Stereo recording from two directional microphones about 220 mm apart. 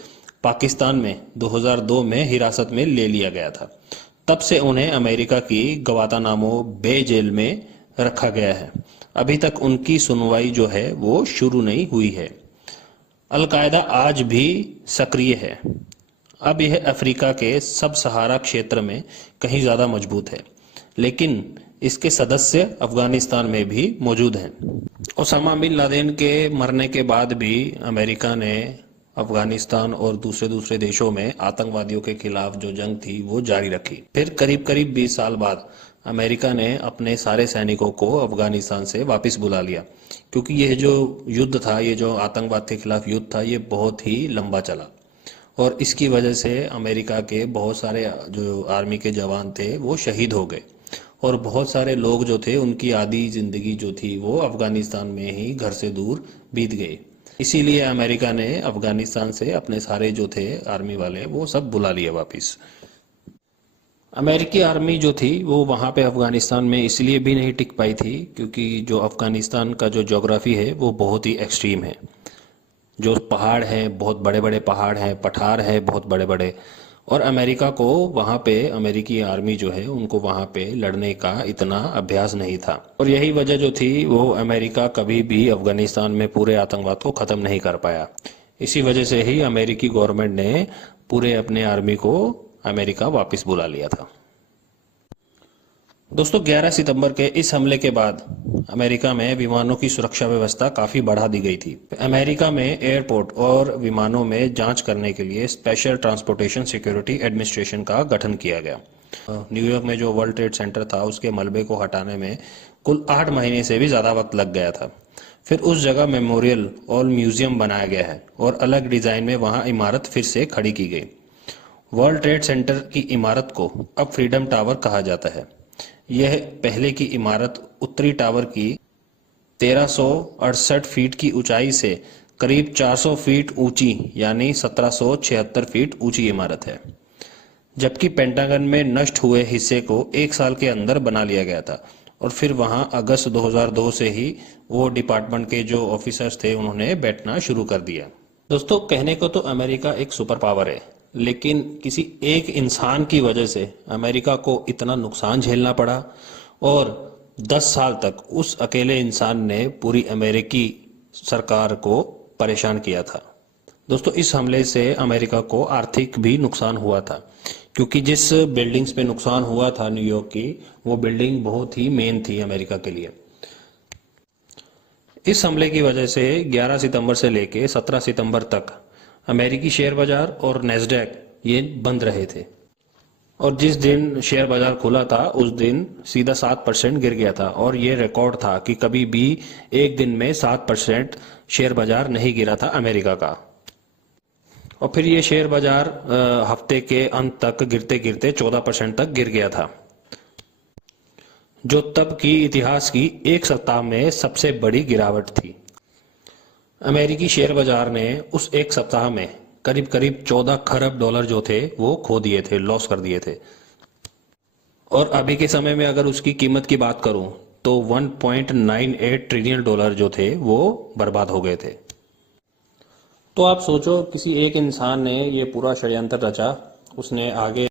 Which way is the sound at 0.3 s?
35° right (ahead or behind).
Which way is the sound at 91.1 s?
40° right (ahead or behind).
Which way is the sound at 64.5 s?
40° right (ahead or behind).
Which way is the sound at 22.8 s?
35° right (ahead or behind).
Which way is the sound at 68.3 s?
45° right (ahead or behind).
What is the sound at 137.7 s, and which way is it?
Speech, 40° right (ahead or behind).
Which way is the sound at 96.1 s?
40° right (ahead or behind).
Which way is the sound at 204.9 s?
50° right (ahead or behind).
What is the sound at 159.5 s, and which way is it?
Speech, 40° right (ahead or behind).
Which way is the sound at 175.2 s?
45° right (ahead or behind).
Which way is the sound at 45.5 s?
40° right (ahead or behind).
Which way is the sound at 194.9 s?
50° right (ahead or behind).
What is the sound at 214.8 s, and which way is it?
A man's voice, 35° right (ahead or behind).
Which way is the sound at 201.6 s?
50° right (ahead or behind).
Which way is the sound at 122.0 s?
40° right (ahead or behind).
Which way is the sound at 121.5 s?
40° right (ahead or behind).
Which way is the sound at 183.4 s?
40° right (ahead or behind).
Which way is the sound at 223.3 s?
25° right (ahead or behind).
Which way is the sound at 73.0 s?
45° right (ahead or behind).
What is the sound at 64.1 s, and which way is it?
A man's voice, 25° right (ahead or behind).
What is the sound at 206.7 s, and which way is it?
A man's voice, 40° right (ahead or behind).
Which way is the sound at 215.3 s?
50° right (ahead or behind).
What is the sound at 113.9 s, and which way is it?
A man's voice, 40° right (ahead or behind).